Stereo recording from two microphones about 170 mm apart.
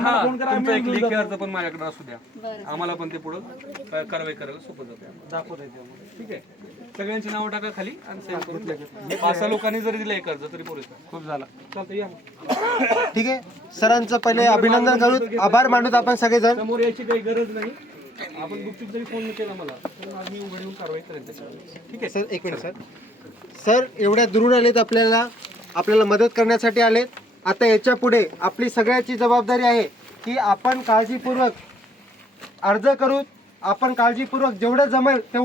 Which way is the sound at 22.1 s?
55° left (ahead or behind).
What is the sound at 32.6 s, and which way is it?
A man's voice, 5° right (ahead or behind).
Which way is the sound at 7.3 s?
35° right (ahead or behind).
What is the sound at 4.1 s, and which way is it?
A man's voice, 90° right.